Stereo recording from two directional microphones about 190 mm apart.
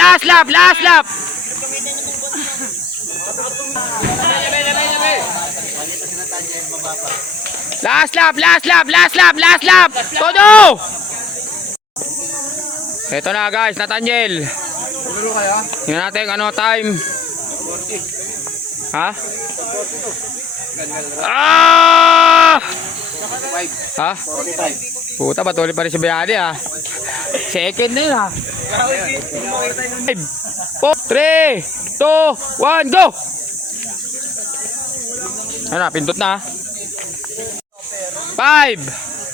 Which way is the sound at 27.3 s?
Centre (ahead or behind).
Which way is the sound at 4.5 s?
35° left (ahead or behind).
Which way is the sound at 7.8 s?
5° left (ahead or behind).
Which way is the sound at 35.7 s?
5° right (ahead or behind).